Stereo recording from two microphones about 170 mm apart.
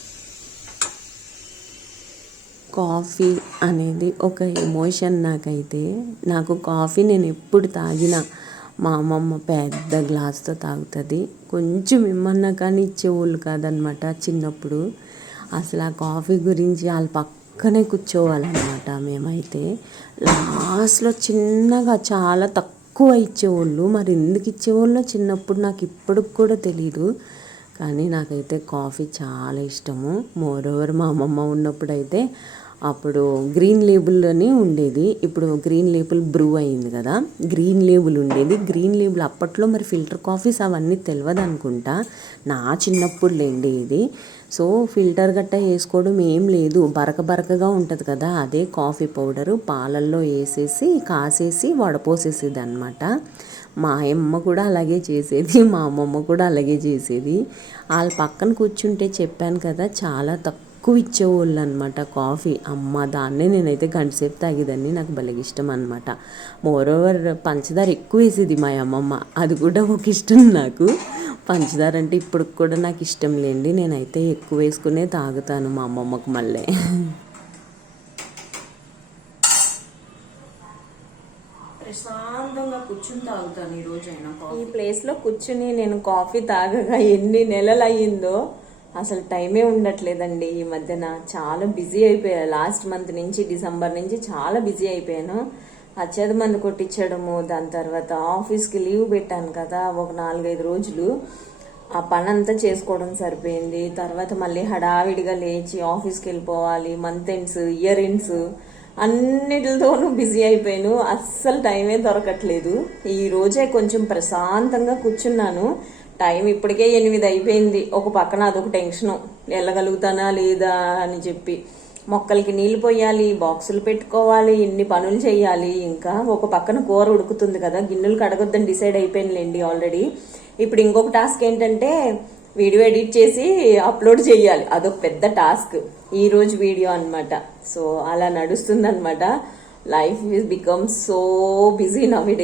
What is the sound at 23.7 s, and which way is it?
Speech, 25° right (ahead or behind).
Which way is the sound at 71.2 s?
30° right (ahead or behind).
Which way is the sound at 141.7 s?
5° left (ahead or behind).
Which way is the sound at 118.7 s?
Centre (ahead or behind).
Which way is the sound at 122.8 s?
5° left (ahead or behind).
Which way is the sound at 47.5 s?
25° right (ahead or behind).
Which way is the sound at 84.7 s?
5° left (ahead or behind).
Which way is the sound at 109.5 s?
5° left (ahead or behind).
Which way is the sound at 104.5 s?
5° left (ahead or behind).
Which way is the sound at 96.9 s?
5° left (ahead or behind).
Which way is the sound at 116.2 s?
Centre (ahead or behind).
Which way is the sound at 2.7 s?
25° right (ahead or behind).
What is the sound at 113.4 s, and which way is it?
A woman's voice, 5° left (ahead or behind).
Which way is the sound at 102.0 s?
Centre (ahead or behind).